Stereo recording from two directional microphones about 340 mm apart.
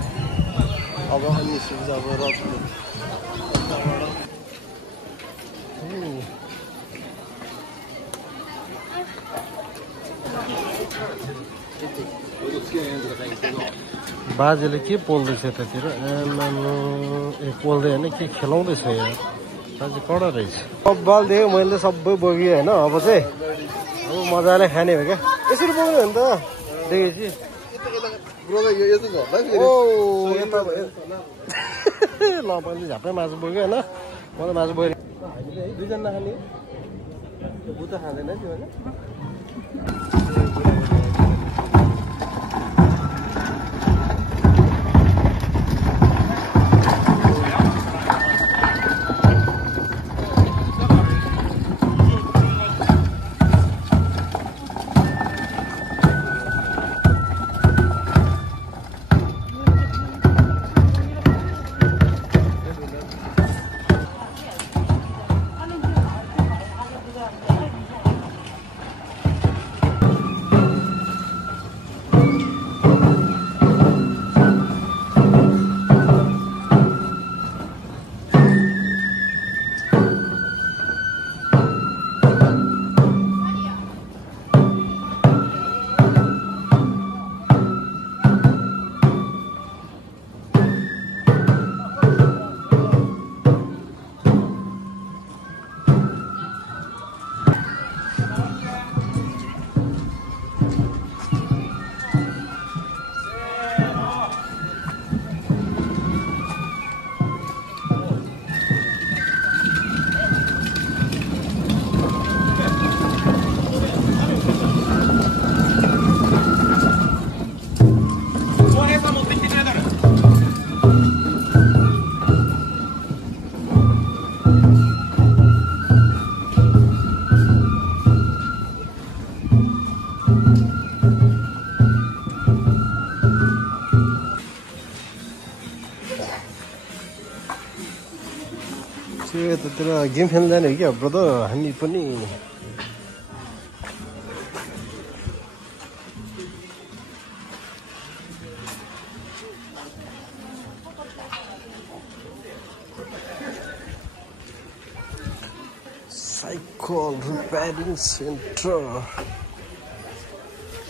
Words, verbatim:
Albo Anisiów Zaworodny. Uuu. बाजेले के पोल्दैछ त्यतिर ए पोल्दै हैन के खेलाउँदैछ यार साँच्चै कडा रहेछ बल दियो मैले सबै बोगिए हैन अब चाहिँ अब मजाले खाने हो क्या यसरी बोक्नु हो नि त देखेपछि ओ यता ल मैले झ्याप्पै मासु बोक्यो हैन म त मासु बोकेँ हामीले है दुईजना नखाने त्यो बुता खाँदैन त्यो हैन त्यतिर गेम खेल्न जाने हो क्या ब्रदर हामी पनि साइकल रिपेयरिङ सेन्टर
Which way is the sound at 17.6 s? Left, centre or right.
Centre.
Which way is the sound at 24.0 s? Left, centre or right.
Centre.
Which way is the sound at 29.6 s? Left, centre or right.
Centre.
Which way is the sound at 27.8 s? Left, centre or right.
Left.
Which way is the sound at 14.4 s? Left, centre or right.
Centre.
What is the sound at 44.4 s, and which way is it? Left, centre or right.
Vehicle, centre.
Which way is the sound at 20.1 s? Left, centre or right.
Centre.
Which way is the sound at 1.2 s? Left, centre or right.
Left.